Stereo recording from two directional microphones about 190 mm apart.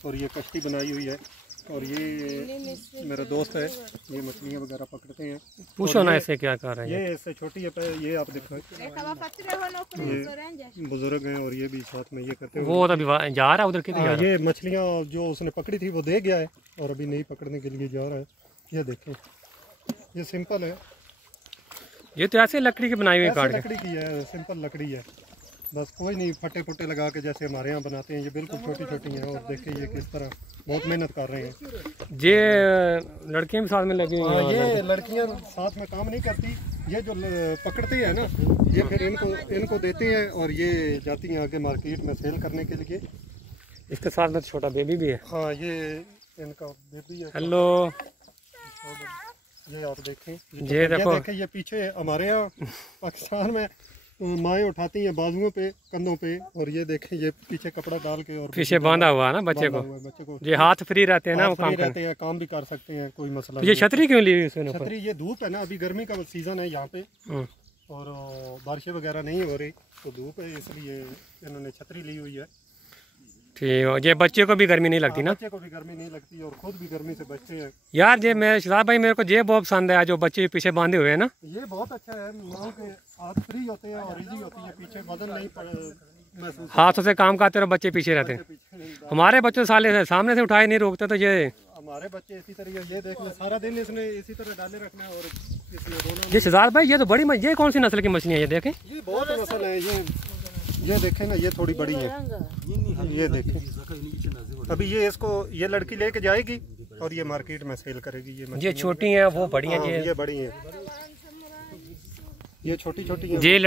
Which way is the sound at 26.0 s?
60° left (ahead or behind).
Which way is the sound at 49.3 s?
20° left (ahead or behind).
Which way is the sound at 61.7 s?
35° left (ahead or behind).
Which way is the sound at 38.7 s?
60° left (ahead or behind).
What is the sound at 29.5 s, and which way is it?
Speech, 60° left (ahead or behind).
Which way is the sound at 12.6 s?
Centre (ahead or behind).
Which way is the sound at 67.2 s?
Centre (ahead or behind).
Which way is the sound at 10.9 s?
70° left (ahead or behind).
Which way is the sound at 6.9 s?
40° left (ahead or behind).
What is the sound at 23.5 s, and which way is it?
Speech, 60° left (ahead or behind).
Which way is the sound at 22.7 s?
5° left (ahead or behind).